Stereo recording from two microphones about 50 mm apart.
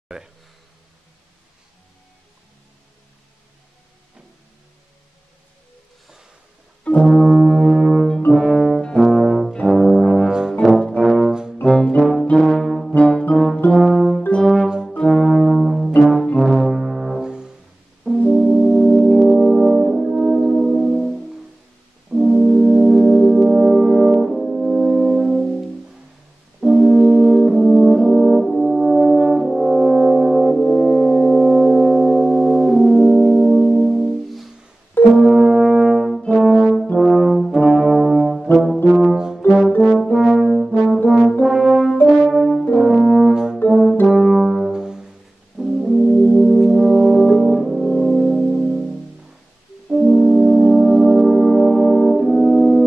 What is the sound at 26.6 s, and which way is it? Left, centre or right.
Brass instrument, centre.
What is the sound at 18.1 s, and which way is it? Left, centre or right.
Music, centre.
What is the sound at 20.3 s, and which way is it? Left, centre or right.
Music, centre.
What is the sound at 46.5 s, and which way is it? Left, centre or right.
Music, centre.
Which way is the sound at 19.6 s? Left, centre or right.
Centre.